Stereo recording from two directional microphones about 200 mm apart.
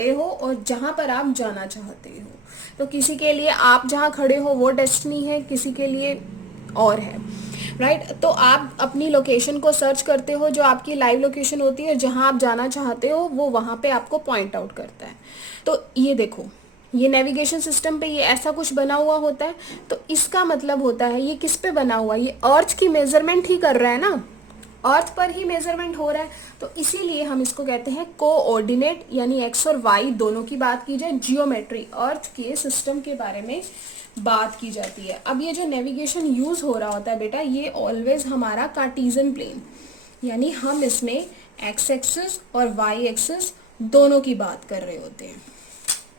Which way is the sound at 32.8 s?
30° left (ahead or behind).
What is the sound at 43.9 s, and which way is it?
A woman's voice, 75° left (ahead or behind).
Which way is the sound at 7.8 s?
30° left (ahead or behind).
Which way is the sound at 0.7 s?
20° left (ahead or behind).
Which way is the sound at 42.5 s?
65° left (ahead or behind).